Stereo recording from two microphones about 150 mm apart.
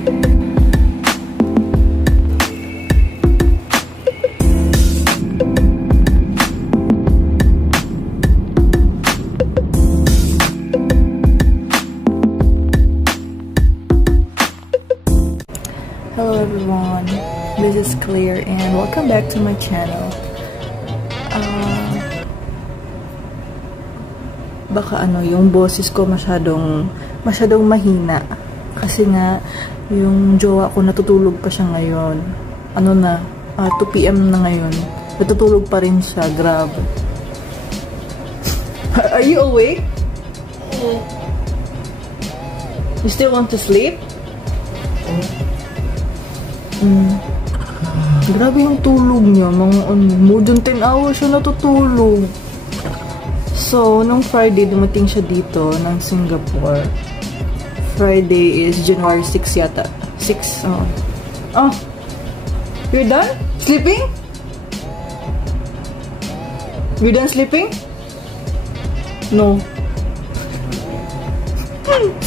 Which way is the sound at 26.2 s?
15° left (ahead or behind).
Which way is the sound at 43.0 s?
30° left (ahead or behind).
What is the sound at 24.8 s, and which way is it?
A man's voice, 30° left (ahead or behind).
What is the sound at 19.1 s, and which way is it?
A man's voice, 20° left (ahead or behind).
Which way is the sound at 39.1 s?
25° left (ahead or behind).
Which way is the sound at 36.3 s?
30° left (ahead or behind).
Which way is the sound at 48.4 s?
25° left (ahead or behind).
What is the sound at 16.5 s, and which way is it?
Vehicle, centre (ahead or behind).